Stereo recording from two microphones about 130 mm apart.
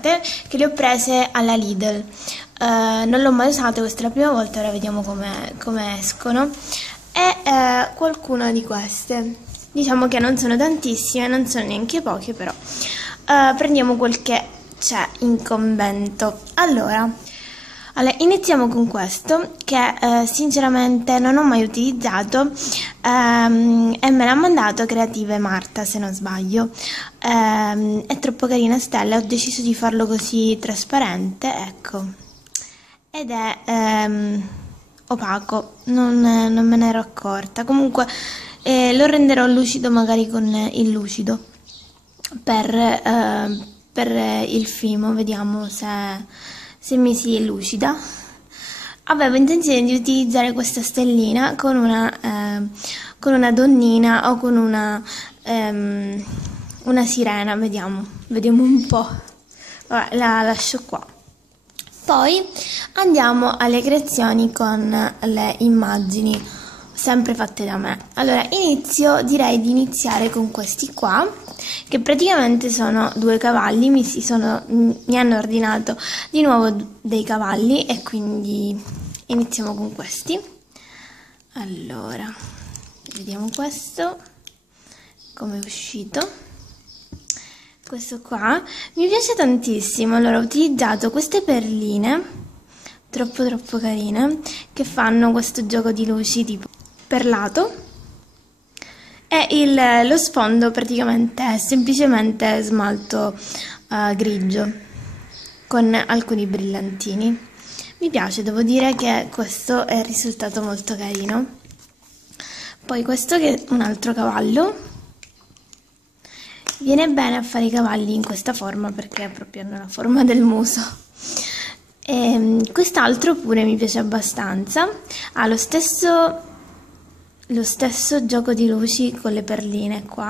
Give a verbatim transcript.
che le ho prese alla Lidl. Uh, non l'ho mai usate, questa è la prima volta, ora vediamo come, come escono. E uh, qualcuna di queste, diciamo che non sono tantissime, non sono neanche poche, però uh, prendiamo quel che c'è in convento. Allora, allora iniziamo con questo che uh, sinceramente non ho mai utilizzato um, e me l'ha mandato Creative Marta, se non sbaglio. Um, è troppo carina Stella, ho deciso di farlo così trasparente, ecco, ed è um, opaco, non, non me ne ero accorta. Comunque eh, lo renderò lucido magari con il lucido per, eh, per il film, vediamo se, se mi si lucida. Avevo intenzione di utilizzare questa stellina con una, eh, con una donnina o con una, ehm, una sirena, vediamo, vediamo un po'. Vabbè, la lascio qua. Poi andiamo alle creazioni con le immagini, sempre fatte da me. Allora, inizio, direi di iniziare con questi qua, che praticamente sono due cavalli. Mi, si sono, mi hanno ordinato di nuovo dei cavalli e quindi iniziamo con questi. Allora, vediamo questo, come è uscito. Questo qua mi piace tantissimo. Allora, ho utilizzato queste perline troppo troppo carine che fanno questo gioco di luci tipo perlato, e il, lo sfondo praticamente è semplicemente smalto uh, grigio con alcuni brillantini. Mi piace, devo dire che questo è il risultato molto carino. Poi questo che è un altro cavallo. Viene bene a fare i cavalli in questa forma perché proprio hanno la forma del muso. Quest'altro pure mi piace abbastanza. Ha lo stesso, lo stesso gioco di luci con le perline qua.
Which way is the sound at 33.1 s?
5° left (ahead or behind).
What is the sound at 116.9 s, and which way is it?
A woman's voice, 5° left (ahead or behind).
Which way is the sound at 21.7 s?
Centre (ahead or behind).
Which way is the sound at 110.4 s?
5° right (ahead or behind).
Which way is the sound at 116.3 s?
5° left (ahead or behind).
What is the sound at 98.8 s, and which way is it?
A woman's voice, centre (ahead or behind).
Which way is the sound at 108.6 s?
5° right (ahead or behind).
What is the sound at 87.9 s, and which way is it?
A woman's voice, 5° left (ahead or behind).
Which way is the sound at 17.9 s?
5° left (ahead or behind).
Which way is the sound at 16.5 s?
20° right (ahead or behind).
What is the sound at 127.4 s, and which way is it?
A woman's voice, 5° left (ahead or behind).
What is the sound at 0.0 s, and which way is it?
A woman's voice, 5° left (ahead or behind).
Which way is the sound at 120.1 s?
5° right (ahead or behind).